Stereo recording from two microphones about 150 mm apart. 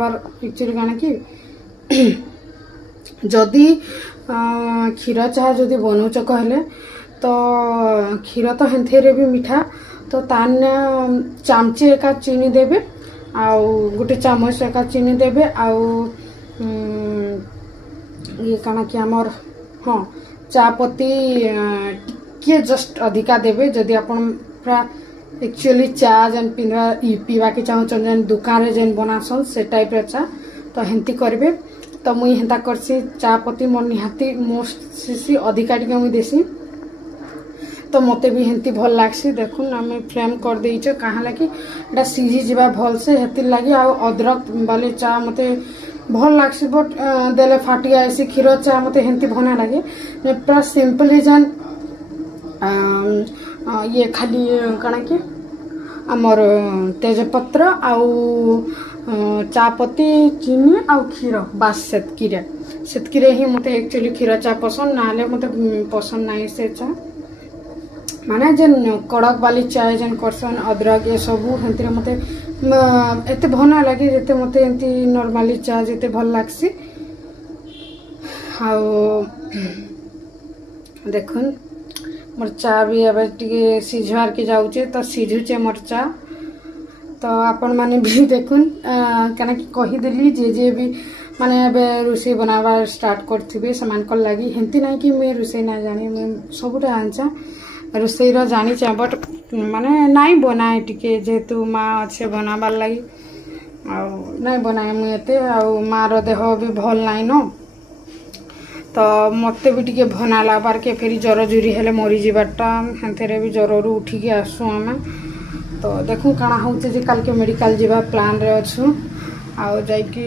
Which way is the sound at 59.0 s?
25° right (ahead or behind).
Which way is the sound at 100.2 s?
5° right (ahead or behind).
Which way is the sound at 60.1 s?
Centre (ahead or behind).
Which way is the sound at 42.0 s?
25° right (ahead or behind).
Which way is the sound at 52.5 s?
30° right (ahead or behind).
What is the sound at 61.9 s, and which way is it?
A woman's voice, 15° right (ahead or behind).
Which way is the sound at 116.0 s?
15° right (ahead or behind).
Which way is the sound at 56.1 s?
5° right (ahead or behind).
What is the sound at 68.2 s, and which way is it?
A woman's voice, 20° right (ahead or behind).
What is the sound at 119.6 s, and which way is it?
Speech, 15° right (ahead or behind).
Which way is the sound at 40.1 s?
10° right (ahead or behind).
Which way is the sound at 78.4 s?
20° right (ahead or behind).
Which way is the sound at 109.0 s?
10° right (ahead or behind).